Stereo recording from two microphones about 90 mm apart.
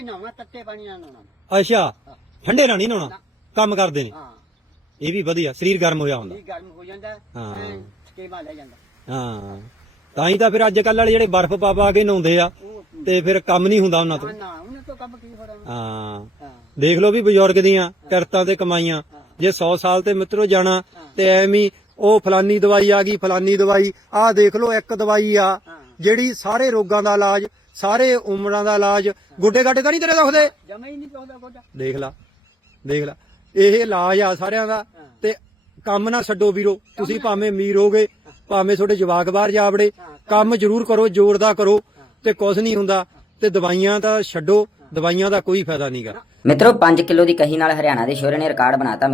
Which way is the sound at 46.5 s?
10° left (ahead or behind).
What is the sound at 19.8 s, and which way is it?
Speech, 90° right.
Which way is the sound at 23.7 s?
40° right (ahead or behind).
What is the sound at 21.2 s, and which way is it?
Speech, 90° right.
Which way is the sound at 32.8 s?
65° right (ahead or behind).